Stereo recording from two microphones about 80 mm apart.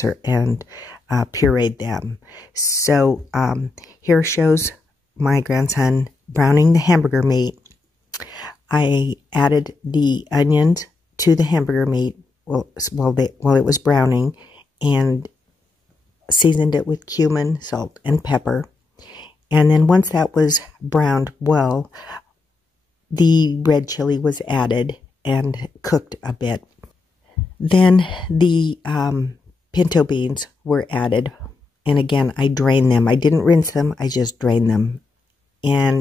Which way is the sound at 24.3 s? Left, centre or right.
Left.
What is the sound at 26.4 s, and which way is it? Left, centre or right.
Speech, left.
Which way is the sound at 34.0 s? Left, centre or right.
Left.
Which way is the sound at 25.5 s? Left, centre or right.
Left.